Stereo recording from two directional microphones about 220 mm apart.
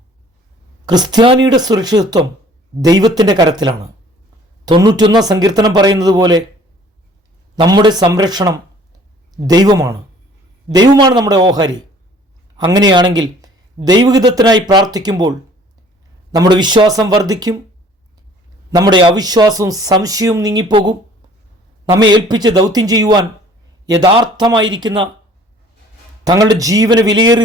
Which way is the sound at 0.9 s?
20° right (ahead or behind).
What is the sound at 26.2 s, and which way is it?
Speech, 15° right (ahead or behind).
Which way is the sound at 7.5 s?
20° right (ahead or behind).